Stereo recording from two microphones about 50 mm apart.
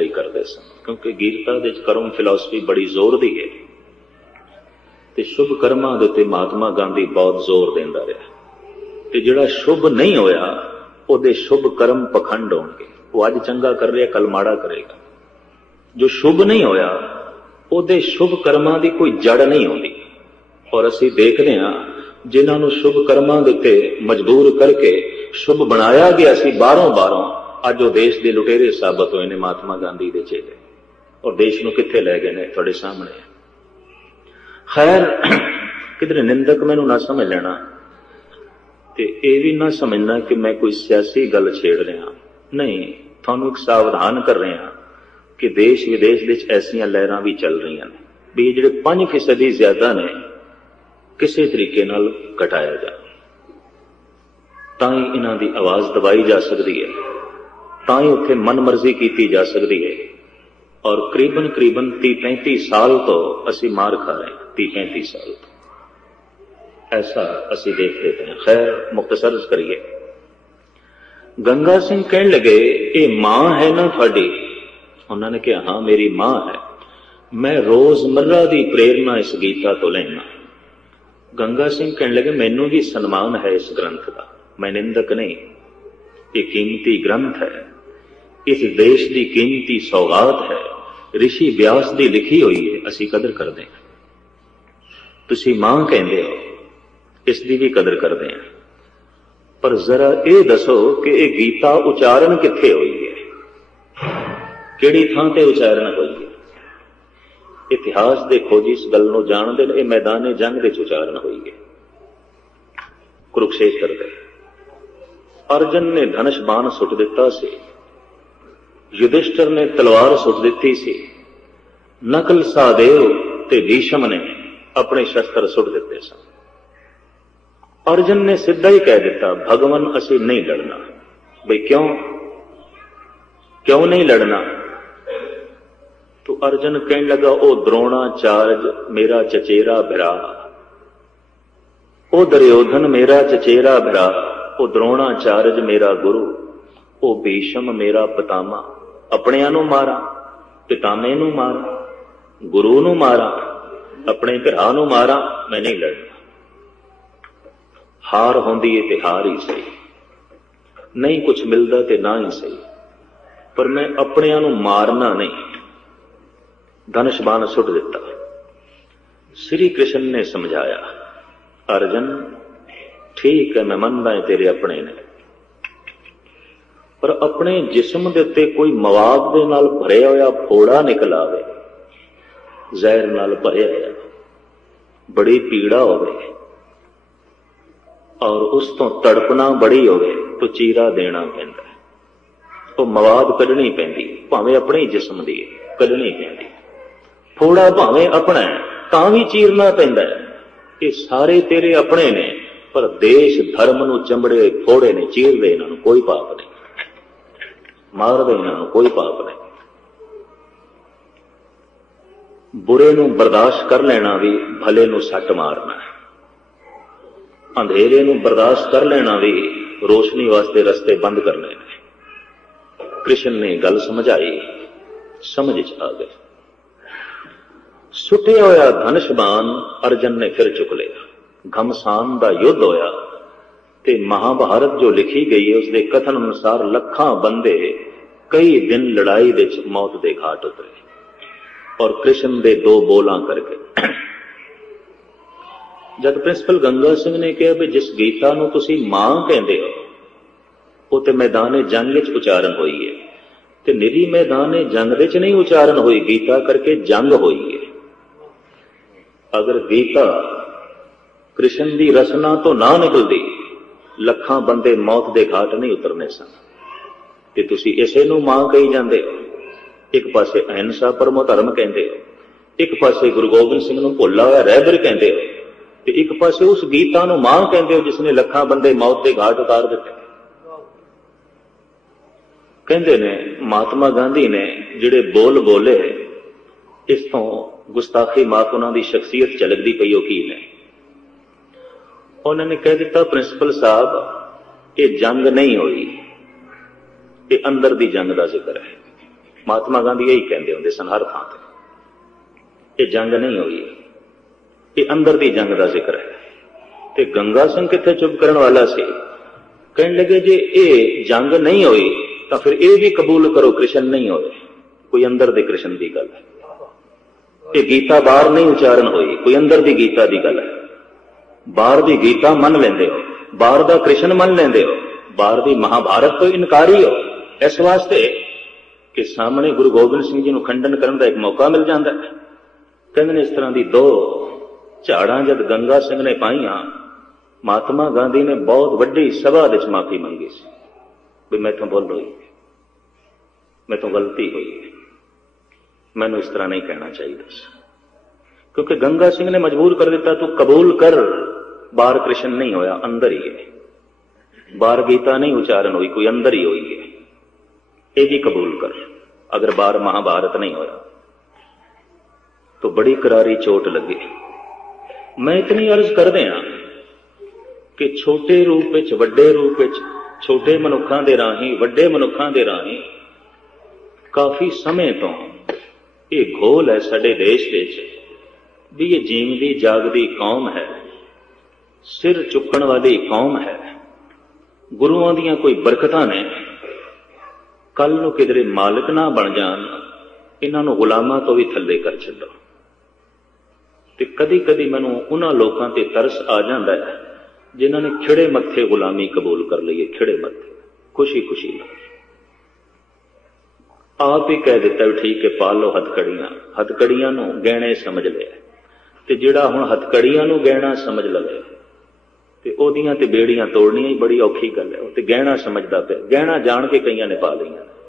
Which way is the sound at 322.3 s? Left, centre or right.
Centre.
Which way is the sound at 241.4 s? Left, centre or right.
Centre.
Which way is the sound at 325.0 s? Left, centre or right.
Centre.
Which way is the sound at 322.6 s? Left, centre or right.
Centre.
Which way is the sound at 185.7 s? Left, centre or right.
Centre.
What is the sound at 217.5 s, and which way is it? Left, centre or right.
A man's voice, centre.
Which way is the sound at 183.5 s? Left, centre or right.
Centre.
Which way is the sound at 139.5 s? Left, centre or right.
Centre.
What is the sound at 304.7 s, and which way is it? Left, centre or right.
A man's voice, centre.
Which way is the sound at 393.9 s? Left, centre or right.
Centre.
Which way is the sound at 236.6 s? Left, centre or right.
Centre.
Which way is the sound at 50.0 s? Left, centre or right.
Centre.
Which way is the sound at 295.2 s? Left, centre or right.
Centre.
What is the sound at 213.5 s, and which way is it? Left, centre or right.
A man's voice, centre.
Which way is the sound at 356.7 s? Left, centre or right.
Centre.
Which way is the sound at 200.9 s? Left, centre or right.
Centre.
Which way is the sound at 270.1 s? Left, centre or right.
Centre.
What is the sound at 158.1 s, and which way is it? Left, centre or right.
A man's voice, centre.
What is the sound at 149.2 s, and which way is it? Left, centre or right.
A man's voice, centre.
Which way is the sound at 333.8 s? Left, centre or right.
Centre.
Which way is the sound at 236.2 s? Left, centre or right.
Right.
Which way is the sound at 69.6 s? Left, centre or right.
Centre.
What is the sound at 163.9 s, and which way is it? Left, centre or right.
A man's voice, centre.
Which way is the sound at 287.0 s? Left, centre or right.
Centre.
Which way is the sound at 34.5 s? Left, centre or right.
Centre.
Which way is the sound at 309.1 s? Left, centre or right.
Centre.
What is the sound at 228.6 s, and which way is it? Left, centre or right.
A man's voice, centre.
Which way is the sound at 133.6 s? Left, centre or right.
Centre.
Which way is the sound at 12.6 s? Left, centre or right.
Centre.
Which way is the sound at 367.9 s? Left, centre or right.
Centre.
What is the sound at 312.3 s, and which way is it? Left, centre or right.
A man's voice, centre.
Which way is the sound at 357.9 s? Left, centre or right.
Centre.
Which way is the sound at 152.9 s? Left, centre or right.
Centre.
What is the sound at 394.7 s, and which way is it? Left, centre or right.
Radio, centre.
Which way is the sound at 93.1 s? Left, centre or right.
Centre.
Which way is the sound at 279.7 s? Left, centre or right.
Centre.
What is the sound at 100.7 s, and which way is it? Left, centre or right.
A man's voice, centre.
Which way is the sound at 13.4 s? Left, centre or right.
Centre.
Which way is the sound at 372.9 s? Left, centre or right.
Centre.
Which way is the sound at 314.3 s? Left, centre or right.
Centre.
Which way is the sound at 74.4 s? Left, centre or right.
Centre.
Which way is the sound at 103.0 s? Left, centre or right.
Centre.